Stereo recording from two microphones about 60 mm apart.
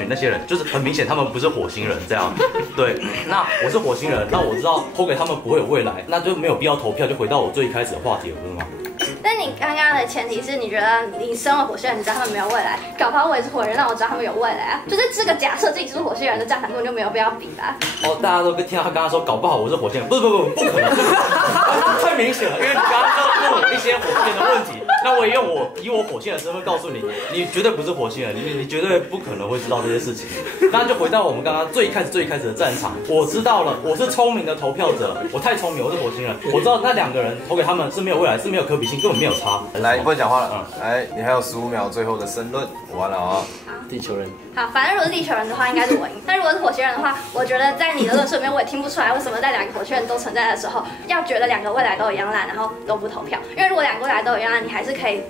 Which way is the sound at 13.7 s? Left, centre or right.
Centre.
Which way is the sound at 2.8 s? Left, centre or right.
Centre.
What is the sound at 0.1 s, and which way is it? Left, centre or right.
Speech, centre.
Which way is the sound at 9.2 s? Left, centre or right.
Centre.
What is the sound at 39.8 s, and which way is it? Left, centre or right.
A woman's voice, centre.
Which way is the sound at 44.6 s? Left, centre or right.
Centre.